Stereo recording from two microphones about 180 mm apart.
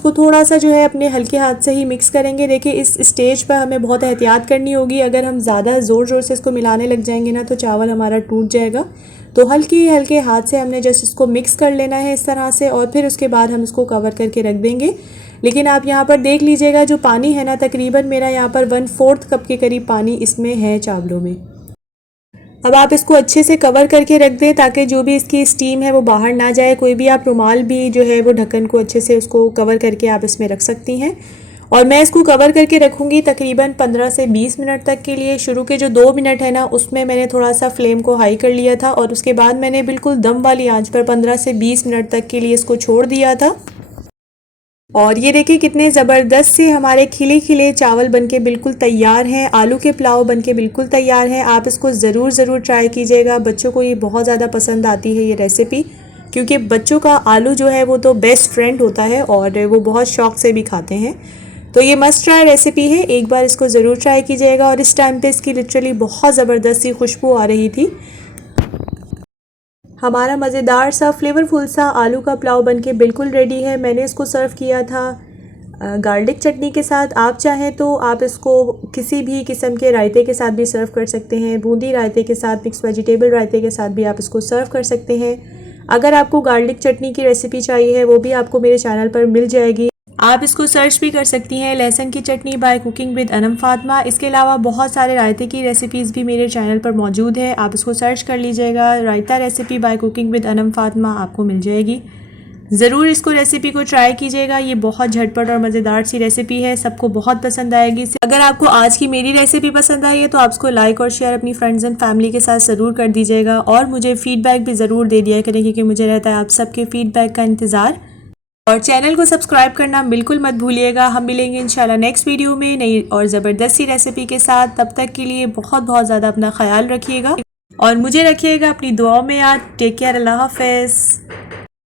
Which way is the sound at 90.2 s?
25° left (ahead or behind).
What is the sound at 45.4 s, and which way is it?
A woman's voice, 25° left (ahead or behind).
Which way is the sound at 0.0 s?
25° left (ahead or behind).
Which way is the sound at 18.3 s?
55° left (ahead or behind).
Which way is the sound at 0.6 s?
25° left (ahead or behind).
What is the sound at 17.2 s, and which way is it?
A woman's voice, 25° left (ahead or behind).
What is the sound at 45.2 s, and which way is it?
Speech, 45° left (ahead or behind).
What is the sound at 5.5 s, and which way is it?
A woman's voice, 40° left (ahead or behind).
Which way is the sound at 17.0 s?
50° left (ahead or behind).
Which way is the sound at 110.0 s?
40° left (ahead or behind).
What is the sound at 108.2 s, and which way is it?
A woman's voice, 40° left (ahead or behind).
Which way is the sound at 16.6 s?
25° left (ahead or behind).